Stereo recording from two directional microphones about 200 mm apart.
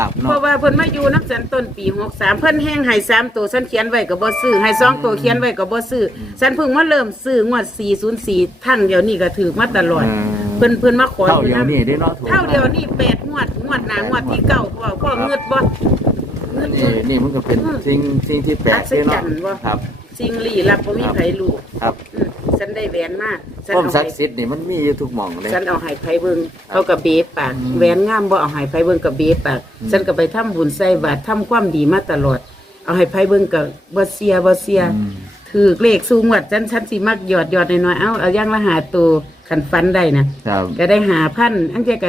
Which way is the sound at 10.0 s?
10° right (ahead or behind).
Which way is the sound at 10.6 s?
Centre (ahead or behind).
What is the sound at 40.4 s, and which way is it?
Speech, 15° right (ahead or behind).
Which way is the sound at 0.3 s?
Centre (ahead or behind).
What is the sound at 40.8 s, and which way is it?
Speech, centre (ahead or behind).